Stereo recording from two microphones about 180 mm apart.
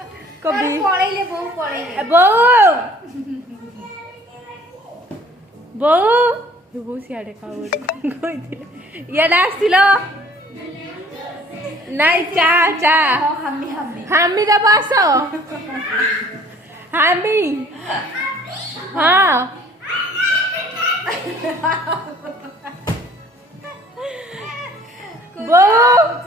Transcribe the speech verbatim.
कभी पळैले बहू पळैले बहू बहू हे बहू सियाडे खावड कोई याला असतील नाही चा चा हम्मी हम्मी हम्मी दा बस हम्मी हां बहू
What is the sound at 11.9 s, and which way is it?
A woman's voice, 10° right (ahead or behind).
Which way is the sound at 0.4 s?
15° right (ahead or behind).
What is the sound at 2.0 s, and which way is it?
A woman's voice, 10° right (ahead or behind).